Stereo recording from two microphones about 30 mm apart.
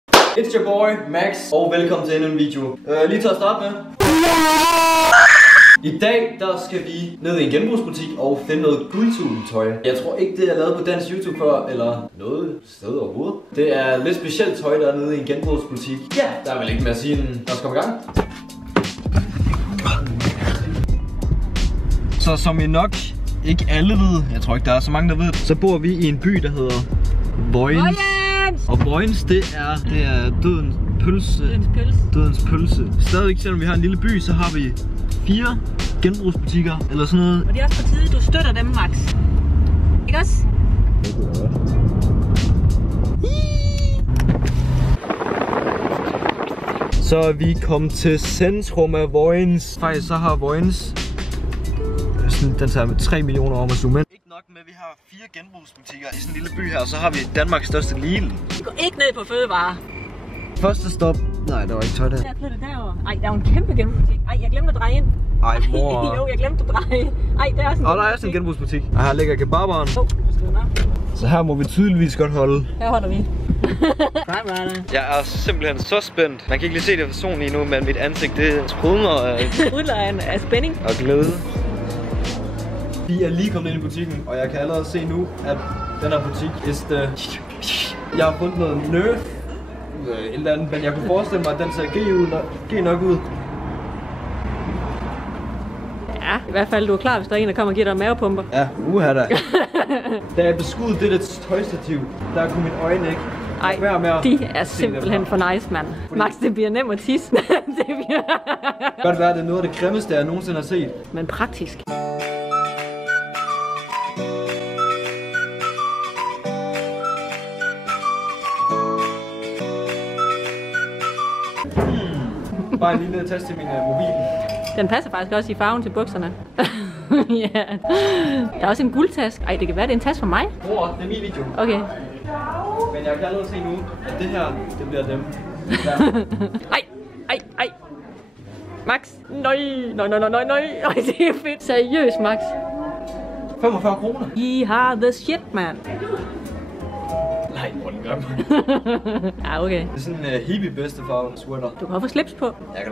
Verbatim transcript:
It's your boy, Max, og velkommen til endnu en video. Uh, lige til at starte med. I dag, der skal vi ned i en genbrugsbutik og finde noget guldtultøj. Jeg tror ikke, det er lavet på dansk YouTube før, eller noget sted overhovedet. Det er lidt specielt tøj, der er nede i en genbrugsbutik. Ja, der er vel ikke mere at sige, end lad os komme i gang. Så som I nok ikke alle ved, jeg tror ikke, der er så mange, der ved, så bor vi i en by, der hedder Vojens. Og Vojens, det er, det er dødens pølse. Dødens pølse. Dødens pølse. Stadig, selvom vi har en lille by, så har vi fire genbrugsbutikker, eller sådan noget. Og det er også på tide, du støtter dem, Max. Ikke også? Det kunne jeg også. Så er vi kommet til centrum af Vojens. Faktisk så har Vojens, den tager med tre millioner om at zoome ind. Ikke nok med, at vi har fire genbrugsbutikker i sådan en lille by her, så har vi Danmarks største Lidl. Vi går ikke ned på fødevarer. Første stop. Nej, der var ikke tøj der. Jeg flyttede derover. Ej, der var en kæmpe genbrugsbutik. Ej, jeg glemte at dreje ind. Ej, mor. Jo, jeg glemte at dreje. Ej, der er også en. Åh, der er også en genbrugsbutik. Og her ligger kebaberen. Jo, så her må vi tydeligvis godt holde. Her holder vi. Hej, Marne. Jeg er simpelthen så spændt. Man kan ikke lige se det personligt endnu, men mit ansigt, det sprudler af... sprudler af spænding. Og glæde. Vi er lige kommet ind i butikken, og jeg kan allerede se nu, at den her butik is the... Jeg har fundet noget Nerf. Et eller andet, men jeg kunne forestille mig, at den ser G ud, G nok ud. Ja, i hvert fald du er klar, hvis der er en, der kommer og giver dig mavepumper. Ja, uha da. Da jeg beskuede det der tøjstativ, der kunne mine øjne ikke. Ej, de er simpelthen for nice, mand. Fordi... Max, det bliver nemt at tisse. Det bliver... Godt være, det er noget af det grimmeste, jeg nogensinde har set. Men praktisk. Bare en lille test til min uh, mobil. Den passer faktisk også i farven til bukserne. Ja. Der er også en guldtask. Ej, det kan være, det er en taske for mig. Bror, det er min video. Okay. Men jeg kan allerede se nu, at det her, det bliver dem. Ej, ej, ej. Max. Nøj, nøj, nøj, nøj, nøj. Ej, det er fedt. Seriøst, Max. femogfyrre kroner. I har the shit, man. Nej, hvor den gør. Ja, okay. Det er sådan en uh, hippie bedstefarven sweater. Du kan få slips på. Jeg kan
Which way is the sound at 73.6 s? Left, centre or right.
Centre.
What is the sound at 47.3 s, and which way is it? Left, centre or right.
Speech, centre.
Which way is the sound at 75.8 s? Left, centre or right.
Centre.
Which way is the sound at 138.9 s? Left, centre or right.
Centre.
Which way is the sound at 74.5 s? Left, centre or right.
Left.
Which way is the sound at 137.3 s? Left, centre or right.
Centre.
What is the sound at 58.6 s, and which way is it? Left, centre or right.
Speech, right.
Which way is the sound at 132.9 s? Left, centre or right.
Centre.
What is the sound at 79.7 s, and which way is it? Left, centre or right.
Speech, left.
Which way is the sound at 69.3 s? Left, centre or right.
Centre.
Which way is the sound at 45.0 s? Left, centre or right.
Right.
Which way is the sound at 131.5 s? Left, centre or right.
Centre.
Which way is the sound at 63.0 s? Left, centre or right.
Right.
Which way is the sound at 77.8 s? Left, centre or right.
Right.